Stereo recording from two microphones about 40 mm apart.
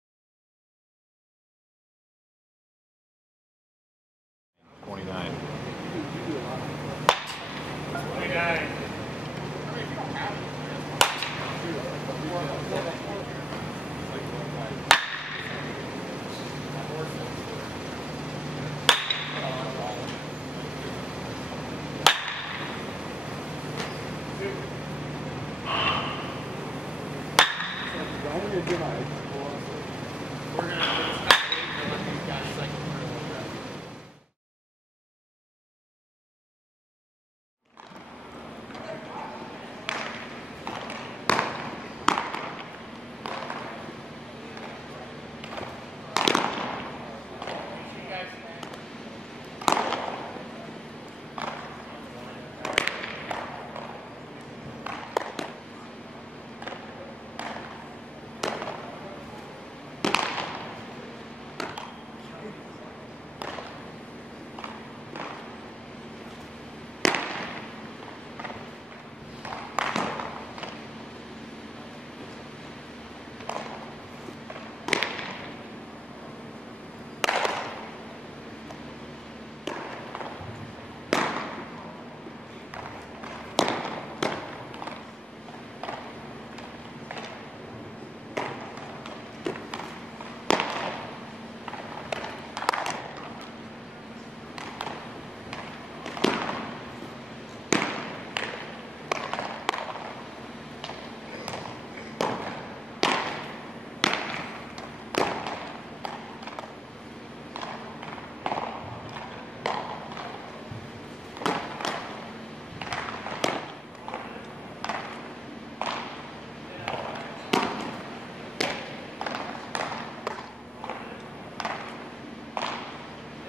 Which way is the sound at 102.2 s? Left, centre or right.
Centre.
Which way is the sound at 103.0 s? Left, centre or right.
Centre.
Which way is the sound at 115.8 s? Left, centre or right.
Right.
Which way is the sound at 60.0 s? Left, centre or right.
Centre.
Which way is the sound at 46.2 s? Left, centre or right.
Centre.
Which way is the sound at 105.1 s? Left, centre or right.
Right.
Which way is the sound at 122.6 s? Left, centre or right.
Right.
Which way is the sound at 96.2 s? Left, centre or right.
Centre.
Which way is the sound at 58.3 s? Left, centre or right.
Centre.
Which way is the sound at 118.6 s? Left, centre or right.
Centre.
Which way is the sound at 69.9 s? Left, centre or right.
Centre.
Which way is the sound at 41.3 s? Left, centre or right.
Left.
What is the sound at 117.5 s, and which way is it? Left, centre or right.
Fireworks, centre.